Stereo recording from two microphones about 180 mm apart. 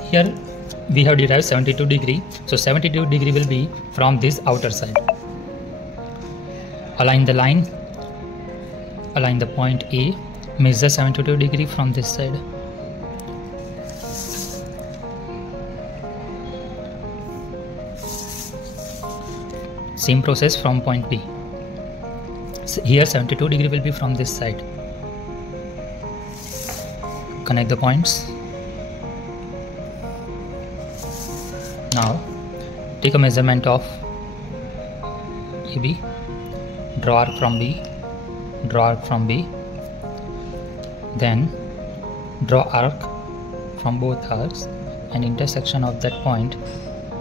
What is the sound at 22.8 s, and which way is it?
Speech, 30° left (ahead or behind).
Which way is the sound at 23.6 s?
30° left (ahead or behind).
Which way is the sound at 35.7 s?
25° left (ahead or behind).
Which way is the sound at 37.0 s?
35° left (ahead or behind).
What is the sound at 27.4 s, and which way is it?
Speech, 25° left (ahead or behind).